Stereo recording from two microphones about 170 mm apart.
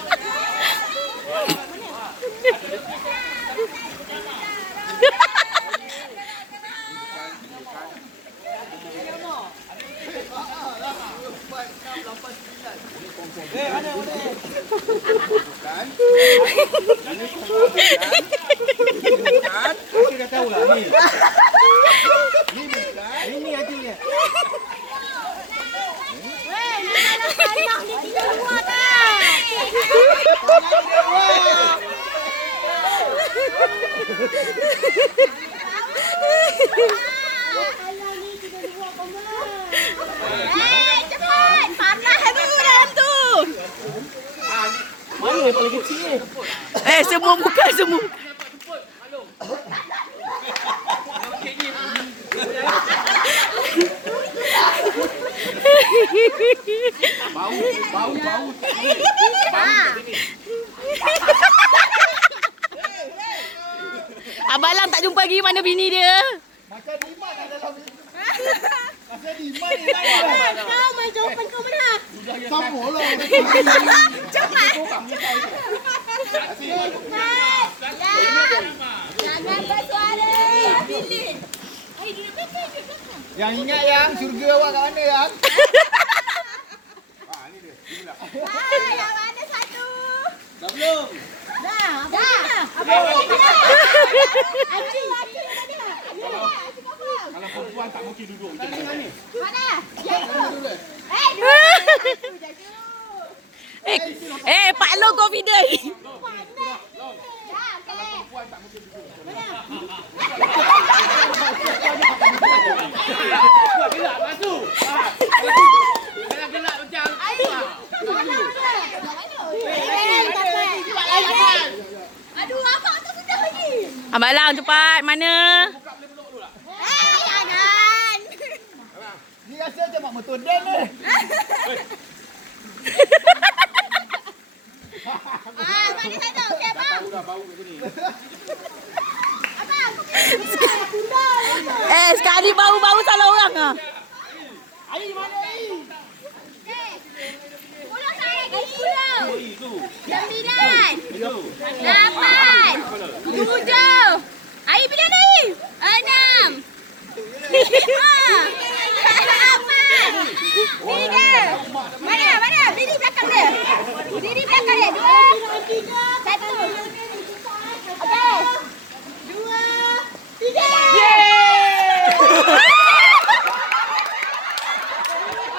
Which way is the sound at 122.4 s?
60° left (ahead or behind).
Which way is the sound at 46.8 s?
Centre (ahead or behind).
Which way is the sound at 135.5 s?
70° right (ahead or behind).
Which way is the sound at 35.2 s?
20° left (ahead or behind).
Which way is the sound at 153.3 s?
90° right.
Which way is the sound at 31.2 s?
80° right.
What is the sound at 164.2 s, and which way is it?
A child's voice, 70° right (ahead or behind).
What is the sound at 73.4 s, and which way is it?
Speech, 85° left.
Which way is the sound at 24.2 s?
Centre (ahead or behind).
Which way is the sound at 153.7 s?
90° right.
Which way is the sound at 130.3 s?
45° right (ahead or behind).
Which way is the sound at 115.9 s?
40° right (ahead or behind).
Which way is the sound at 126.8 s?
90° left.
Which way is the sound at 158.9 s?
70° right (ahead or behind).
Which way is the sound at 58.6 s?
50° right (ahead or behind).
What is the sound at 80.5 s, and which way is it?
Children playing, 60° right (ahead or behind).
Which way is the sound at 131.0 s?
80° left.